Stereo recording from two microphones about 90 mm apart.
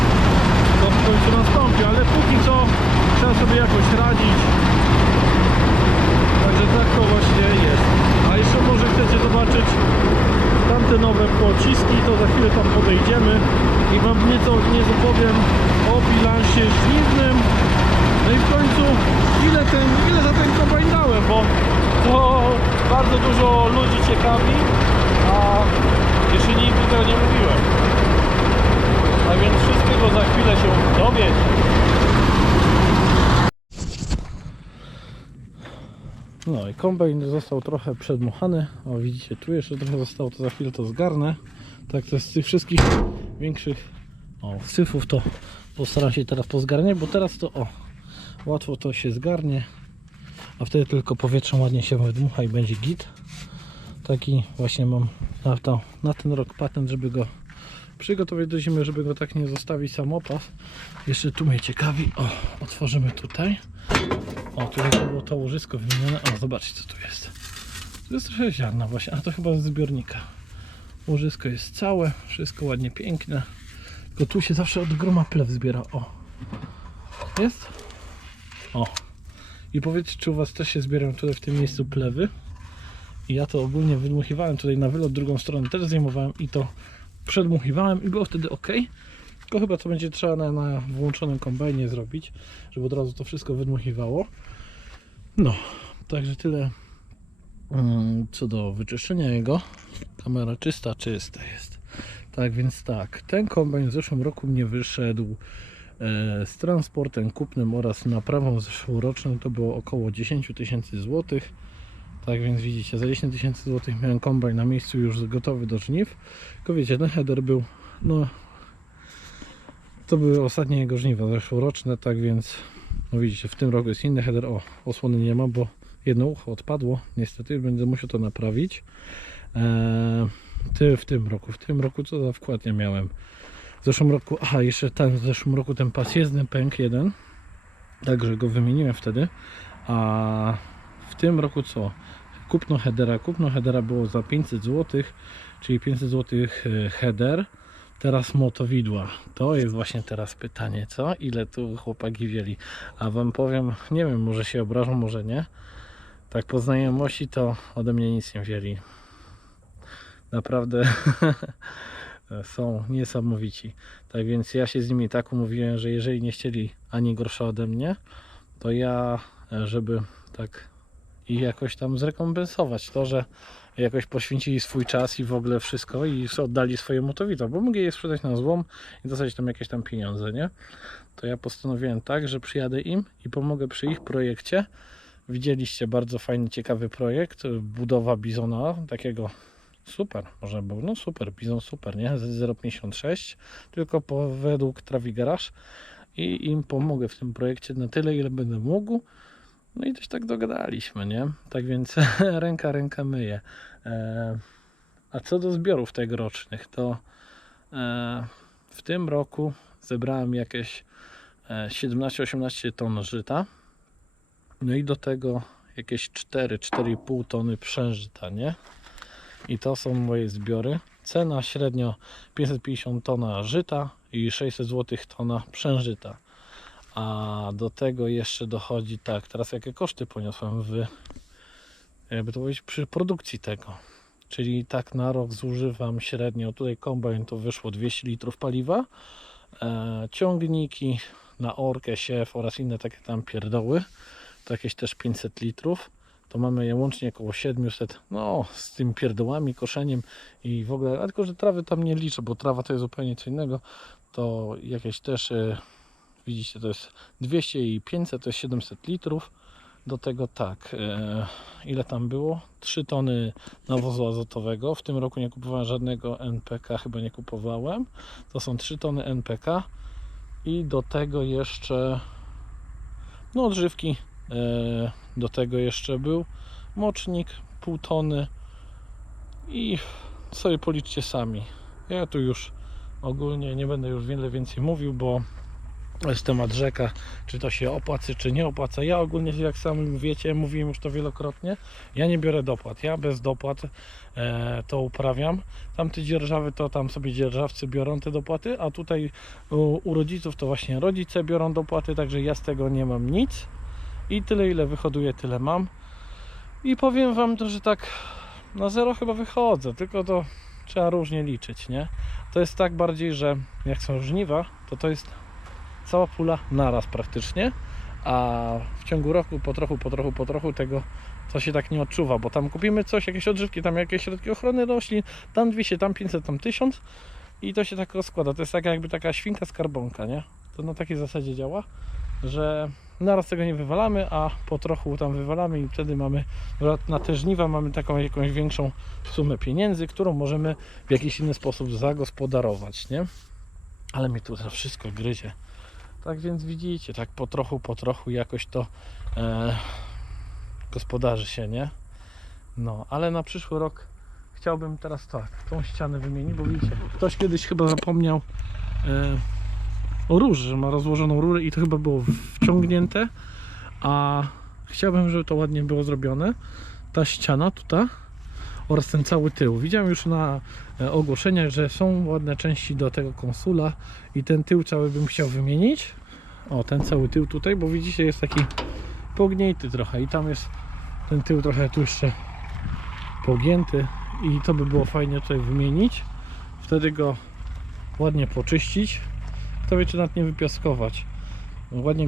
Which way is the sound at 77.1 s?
5° left (ahead or behind).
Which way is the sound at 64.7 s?
5° left (ahead or behind).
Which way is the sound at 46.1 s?
25° left (ahead or behind).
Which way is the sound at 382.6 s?
10° left (ahead or behind).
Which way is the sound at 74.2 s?
25° left (ahead or behind).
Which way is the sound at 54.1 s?
30° left (ahead or behind).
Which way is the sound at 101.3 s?
30° left (ahead or behind).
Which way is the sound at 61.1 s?
25° left (ahead or behind).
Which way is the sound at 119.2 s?
25° left (ahead or behind).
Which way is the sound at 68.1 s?
25° left (ahead or behind).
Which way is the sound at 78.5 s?
10° left (ahead or behind).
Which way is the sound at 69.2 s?
30° left (ahead or behind).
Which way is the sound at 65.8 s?
5° left (ahead or behind).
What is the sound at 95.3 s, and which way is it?
Speech, 20° left (ahead or behind).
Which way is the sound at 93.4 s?
25° left (ahead or behind).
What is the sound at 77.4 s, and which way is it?
Speech, 20° left (ahead or behind).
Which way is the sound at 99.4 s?
Centre (ahead or behind).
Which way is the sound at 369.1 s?
35° left (ahead or behind).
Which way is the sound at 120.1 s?
25° left (ahead or behind).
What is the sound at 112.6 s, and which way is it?
Speech, 30° left (ahead or behind).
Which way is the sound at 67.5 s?
5° left (ahead or behind).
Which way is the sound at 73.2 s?
25° left (ahead or behind).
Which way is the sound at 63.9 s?
5° left (ahead or behind).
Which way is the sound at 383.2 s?
25° left (ahead or behind).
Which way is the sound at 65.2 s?
25° left (ahead or behind).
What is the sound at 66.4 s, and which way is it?
Speech, 25° left (ahead or behind).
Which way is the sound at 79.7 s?
25° left (ahead or behind).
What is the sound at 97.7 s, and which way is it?
Speech, 30° left (ahead or behind).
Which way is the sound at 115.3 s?
25° left (ahead or behind).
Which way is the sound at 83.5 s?
10° left (ahead or behind).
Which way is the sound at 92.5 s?
20° left (ahead or behind).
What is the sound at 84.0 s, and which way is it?
Speech, 25° left (ahead or behind).